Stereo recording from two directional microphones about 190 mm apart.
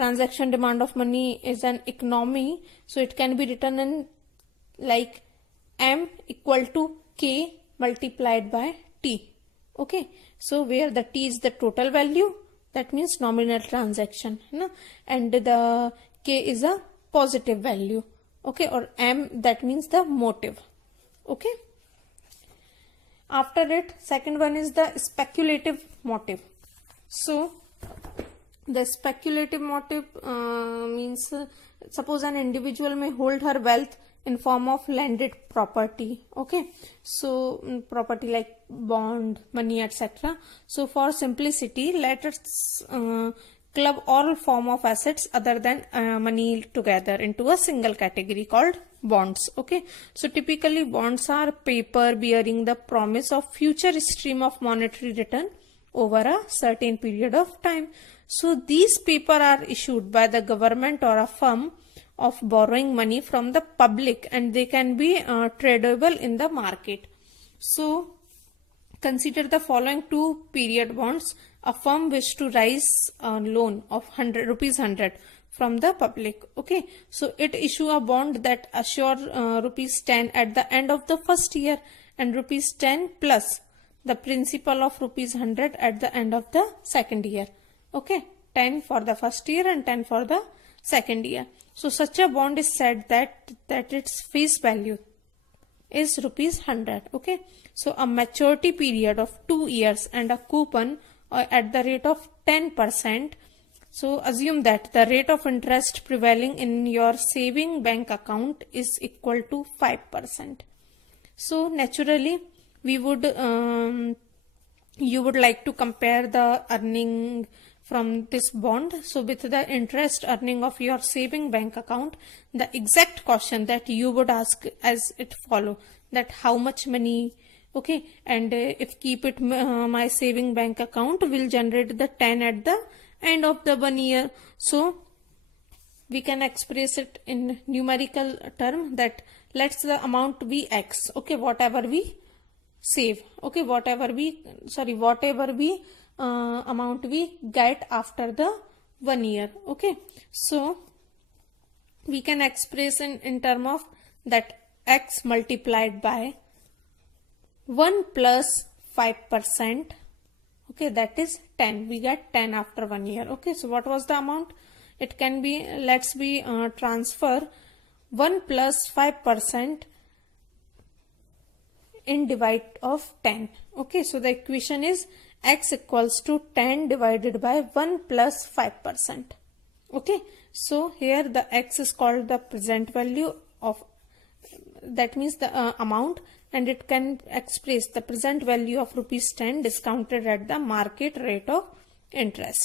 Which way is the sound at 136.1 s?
30° left (ahead or behind).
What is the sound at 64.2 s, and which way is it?
A woman's voice, 40° left (ahead or behind).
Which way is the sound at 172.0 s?
20° left (ahead or behind).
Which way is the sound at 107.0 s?
35° left (ahead or behind).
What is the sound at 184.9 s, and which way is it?
A woman's voice, 25° left (ahead or behind).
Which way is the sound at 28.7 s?
25° left (ahead or behind).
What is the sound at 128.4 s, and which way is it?
A woman's voice, 35° left (ahead or behind).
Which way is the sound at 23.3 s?
20° left (ahead or behind).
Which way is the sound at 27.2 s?
40° left (ahead or behind).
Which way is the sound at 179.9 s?
30° left (ahead or behind).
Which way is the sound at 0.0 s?
30° left (ahead or behind).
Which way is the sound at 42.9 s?
30° left (ahead or behind).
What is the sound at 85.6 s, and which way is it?
A woman's voice, 35° left (ahead or behind).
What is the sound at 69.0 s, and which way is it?
A woman's voice, 40° left (ahead or behind).